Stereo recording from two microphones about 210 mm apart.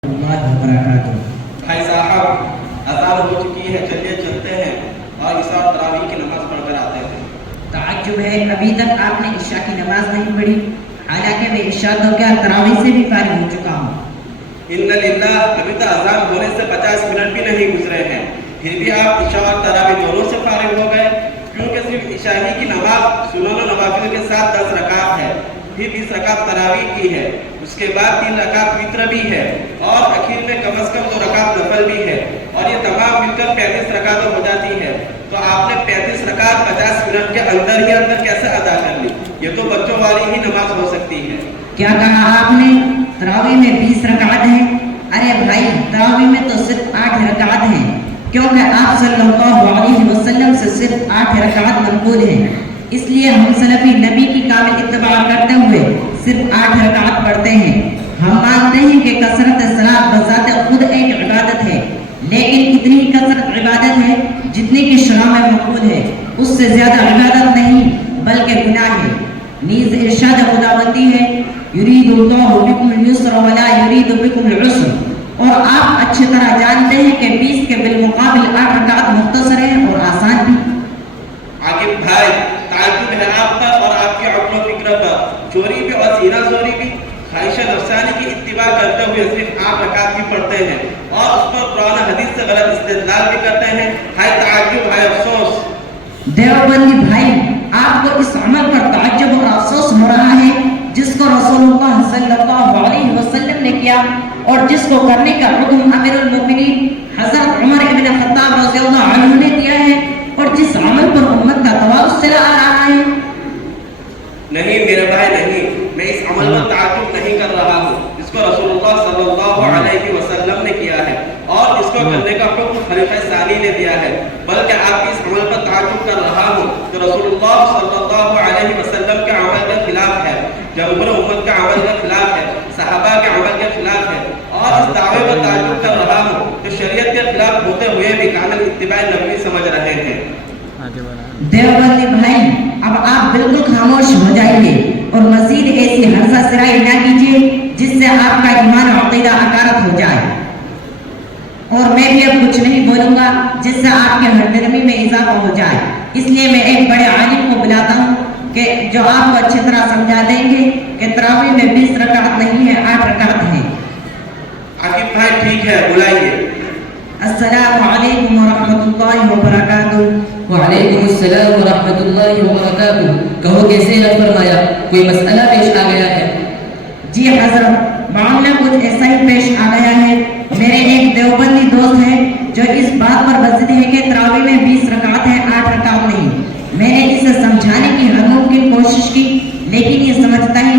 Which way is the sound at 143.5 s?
50° right (ahead or behind).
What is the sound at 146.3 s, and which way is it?
A man's voice, 50° right (ahead or behind).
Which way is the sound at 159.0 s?
50° right (ahead or behind).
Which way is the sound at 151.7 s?
50° right (ahead or behind).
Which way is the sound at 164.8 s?
50° right (ahead or behind).